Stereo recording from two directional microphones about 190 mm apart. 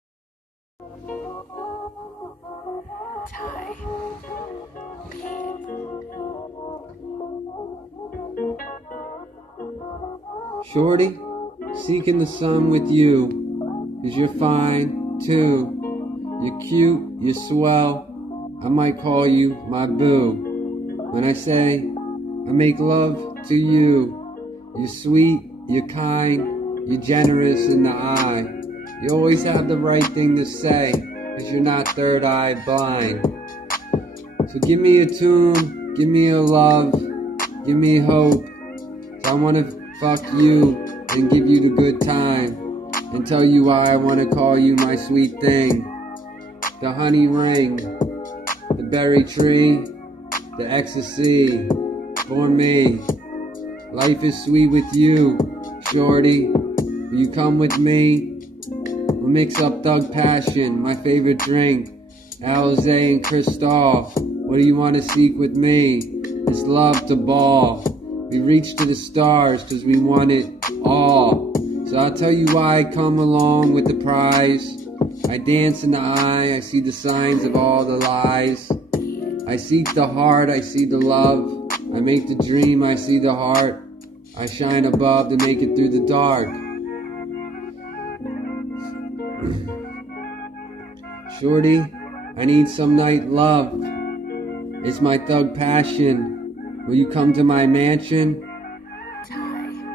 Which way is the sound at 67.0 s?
25° right (ahead or behind).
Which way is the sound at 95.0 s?
30° right (ahead or behind).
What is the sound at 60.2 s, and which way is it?
Speech, 30° right (ahead or behind).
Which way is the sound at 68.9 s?
25° right (ahead or behind).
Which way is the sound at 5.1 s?
45° left (ahead or behind).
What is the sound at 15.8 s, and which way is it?
Music, 45° left (ahead or behind).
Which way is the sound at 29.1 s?
25° right (ahead or behind).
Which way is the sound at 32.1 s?
25° right (ahead or behind).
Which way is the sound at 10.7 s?
25° right (ahead or behind).